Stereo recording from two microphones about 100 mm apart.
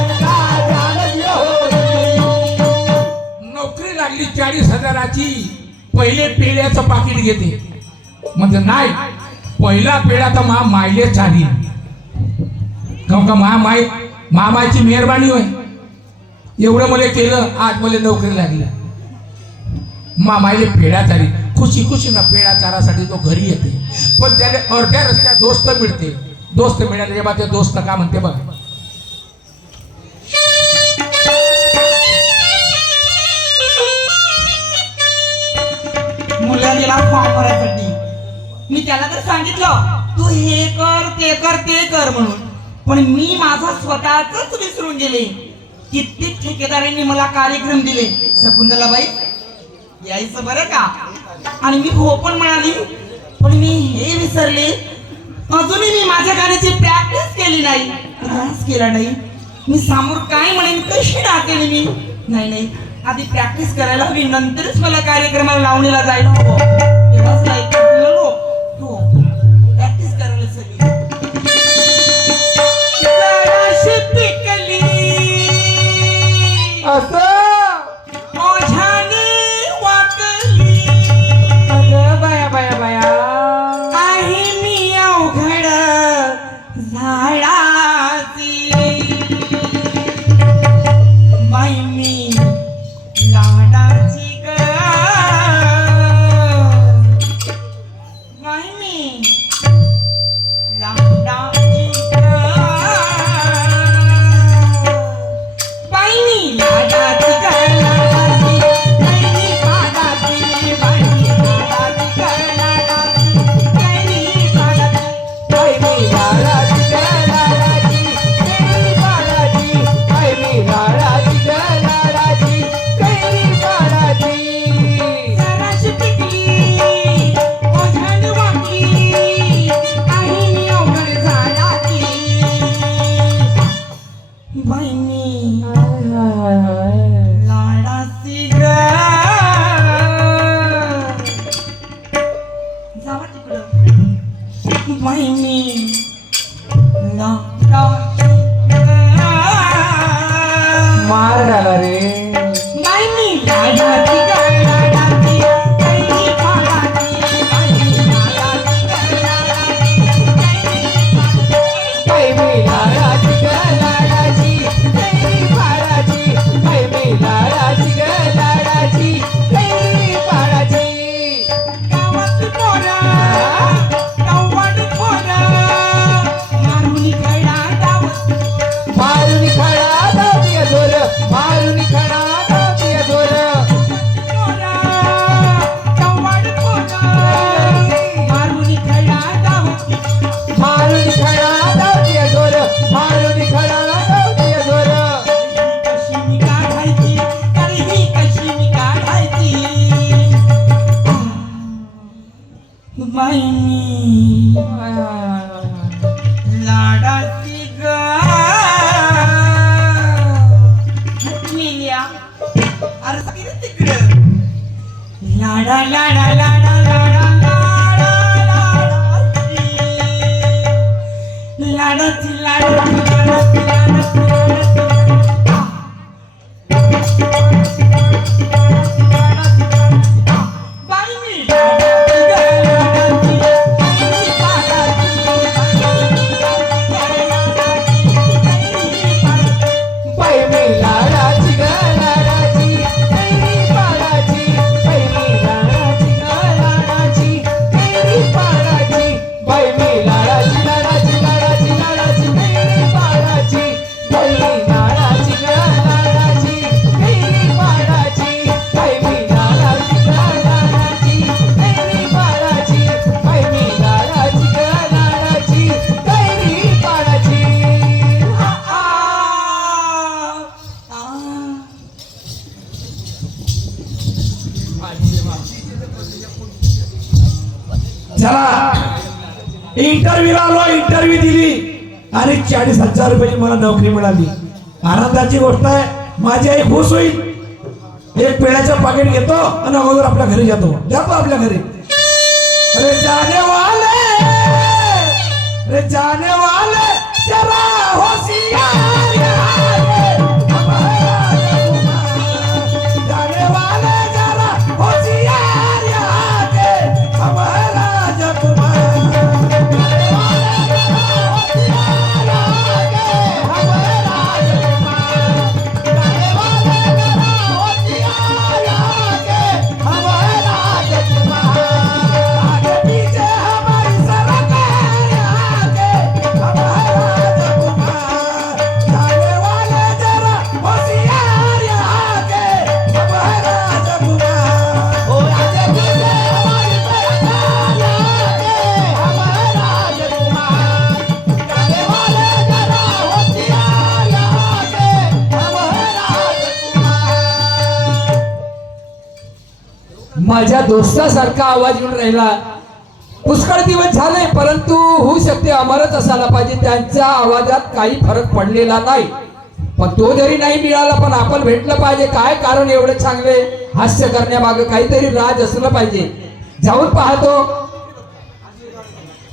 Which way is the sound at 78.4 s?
50° right (ahead or behind).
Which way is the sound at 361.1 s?
45° right (ahead or behind).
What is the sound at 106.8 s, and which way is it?
Music, 45° right (ahead or behind).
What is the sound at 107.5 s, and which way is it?
Tabla, 45° right (ahead or behind).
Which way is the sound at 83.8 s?
45° right (ahead or behind).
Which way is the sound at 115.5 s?
45° right (ahead or behind).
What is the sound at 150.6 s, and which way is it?
Music, 45° right (ahead or behind).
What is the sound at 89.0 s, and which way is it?
Music, 50° right (ahead or behind).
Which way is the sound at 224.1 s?
15° right (ahead or behind).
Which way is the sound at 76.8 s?
40° right (ahead or behind).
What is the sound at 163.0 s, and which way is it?
Music, 45° right (ahead or behind).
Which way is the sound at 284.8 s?
15° right (ahead or behind).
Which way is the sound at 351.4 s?
45° right (ahead or behind).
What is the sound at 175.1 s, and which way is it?
Music, 50° right (ahead or behind).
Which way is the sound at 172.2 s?
45° right (ahead or behind).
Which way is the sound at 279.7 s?
45° right (ahead or behind).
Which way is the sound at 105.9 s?
45° right (ahead or behind).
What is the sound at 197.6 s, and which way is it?
Music, 45° right (ahead or behind).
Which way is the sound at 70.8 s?
15° right (ahead or behind).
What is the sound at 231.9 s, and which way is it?
Music, 45° right (ahead or behind).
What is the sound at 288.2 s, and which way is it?
Speech, 45° right (ahead or behind).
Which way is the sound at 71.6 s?
55° right (ahead or behind).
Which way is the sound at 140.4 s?
15° right (ahead or behind).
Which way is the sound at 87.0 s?
15° right (ahead or behind).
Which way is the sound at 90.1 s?
45° right (ahead or behind).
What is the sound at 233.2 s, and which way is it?
Tabla, 50° right (ahead or behind).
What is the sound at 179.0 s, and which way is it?
Music, 45° right (ahead or behind).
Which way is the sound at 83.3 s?
30° right (ahead or behind).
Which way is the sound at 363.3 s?
50° right (ahead or behind).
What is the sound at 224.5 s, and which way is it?
Tabla, 15° right (ahead or behind).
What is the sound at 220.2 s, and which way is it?
Music, 15° right (ahead or behind).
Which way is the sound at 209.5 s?
15° right (ahead or behind).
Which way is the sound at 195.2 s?
45° right (ahead or behind).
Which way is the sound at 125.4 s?
45° right (ahead or behind).